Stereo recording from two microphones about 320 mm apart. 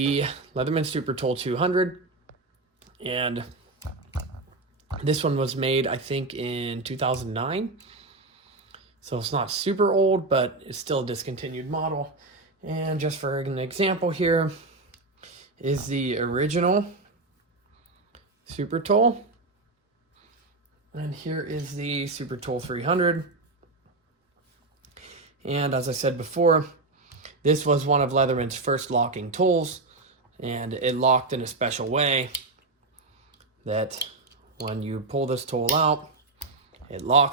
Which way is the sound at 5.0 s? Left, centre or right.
Centre.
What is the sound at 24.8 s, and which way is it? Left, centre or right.
Speech, centre.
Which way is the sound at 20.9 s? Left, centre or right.
Right.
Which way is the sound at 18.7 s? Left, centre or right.
Right.